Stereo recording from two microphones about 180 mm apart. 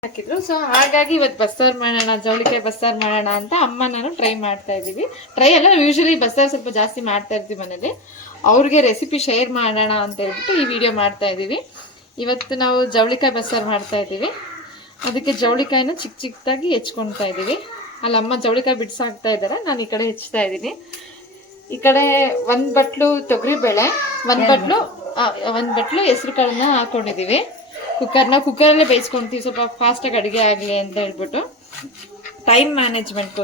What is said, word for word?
ಹಾಕಿದ್ರು. ಸೊ ಹಾಗಾಗಿ ಇವತ್ತು ಬಸ್ಸಾರು ಮಾಡೋಣ, ಜವಳಿಕಾಯಿ ಬಸ್ಸಾರು ಮಾಡೋಣ ಅಂತ ಅಮ್ಮ ನಾನು ಟ್ರೈ ಮಾಡ್ತಾ ಇದ್ದೀವಿ. ಟ್ರೈ ಅಲ್ಲ, ಯೂಶ್ವಲಿ ಬಸ್ಸಾರು ಸ್ವಲ್ಪ ಜಾಸ್ತಿ ಮಾಡ್ತಾ ಇರ್ತೀವಿ ಮನೇಲಿ. ಅವ್ರಿಗೆ ರೆಸಿಪಿ ಶೇರ್ ಮಾಡೋಣ ಅಂತ ಹೇಳ್ಬಿಟ್ಟು ಈ ವಿಡಿಯೋ ಮಾಡ್ತಾ ಇದ್ದೀವಿ. ಇವತ್ತು ನಾವು ಜವಳಿಕಾಯಿ ಬಸ್ಸಾರು ಮಾಡ್ತಾ ಇದ್ದೀವಿ. ಅದಕ್ಕೆ ಜವಳಿಕಾಯಿನ ಚಿಕ್ಕ ಚಿಕ್ಕದಾಗಿ ಹೆಚ್ಕೊಳ್ತಾ ಇದ್ದೀವಿ. ಅಲ್ಲಿ ಅಮ್ಮ ಜವಳಿಕಾಯಿ ಬಿಡಿಸಾಕ್ತಾ ಇದ್ದಾರೆ, ನಾನು ಈ ಕಡೆ ಹೆಚ್ಚ್ತಾ ಇದ್ದೀನಿ. ಈ ಕಡೆ ಒಂದು ಬಟ್ಲು ತೊಗರಿಬೇಳೆ, ಒಂದು ಬಟ್ಲು ಒಂದು ಬಟ್ಲು ಹೆಸರು ಕಾಳನ್ನ ಹಾಕ್ಕೊಂಡಿದ್ದೀವಿ. ಕುಕ್ಕರ್ನ ಕುಕ್ಕರಲ್ಲೇ ಬೇಯಿಸ್ಕೊಳ್ತೀವಿ, ಸ್ವಲ್ಪ ಫಾಸ್ಟಾಗಿ ಅಡುಗೆ ಆಗಲಿ ಅಂತ ಹೇಳ್ಬಿಟ್ಟು ಟೈಮ್ ಮ್ಯಾನೇಜ್ಮೆಂಟ್ಗೋಸ್ಕರ.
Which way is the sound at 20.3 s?
5° left (ahead or behind).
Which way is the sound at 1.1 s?
30° left (ahead or behind).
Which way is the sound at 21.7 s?
15° left (ahead or behind).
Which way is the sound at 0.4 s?
55° left (ahead or behind).